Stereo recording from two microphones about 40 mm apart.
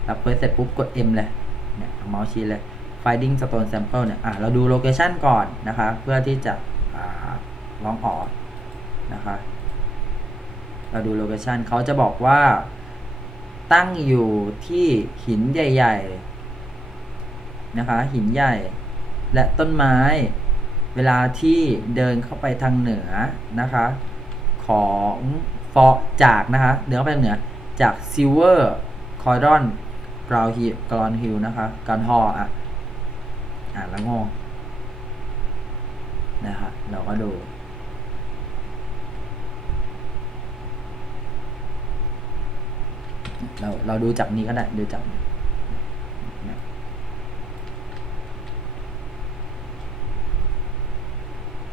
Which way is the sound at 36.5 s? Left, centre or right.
Centre.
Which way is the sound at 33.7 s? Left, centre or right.
Centre.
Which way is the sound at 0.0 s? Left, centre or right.
Centre.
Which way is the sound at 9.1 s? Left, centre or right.
Centre.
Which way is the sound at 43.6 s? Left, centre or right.
Centre.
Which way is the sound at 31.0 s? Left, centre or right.
Centre.